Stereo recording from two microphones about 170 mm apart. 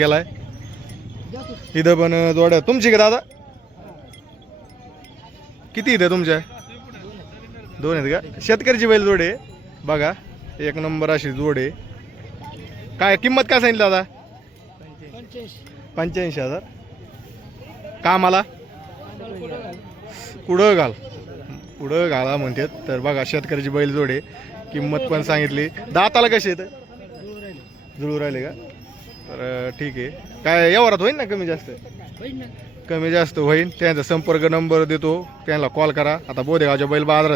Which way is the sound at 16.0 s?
20° left (ahead or behind).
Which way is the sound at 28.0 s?
15° left (ahead or behind).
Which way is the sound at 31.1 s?
15° left (ahead or behind).